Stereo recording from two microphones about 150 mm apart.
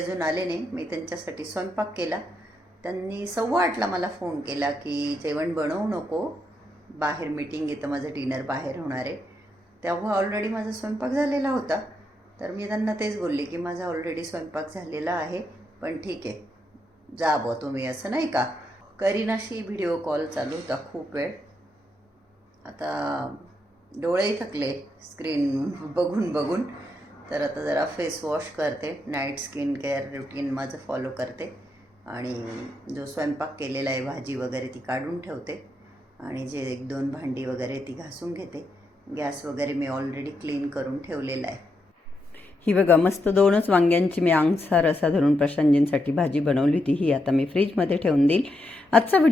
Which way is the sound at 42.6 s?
10° left (ahead or behind).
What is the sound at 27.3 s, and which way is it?
Speech, 15° right (ahead or behind).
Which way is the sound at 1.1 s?
15° right (ahead or behind).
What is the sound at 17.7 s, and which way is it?
Speech, 15° right (ahead or behind).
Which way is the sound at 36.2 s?
15° right (ahead or behind).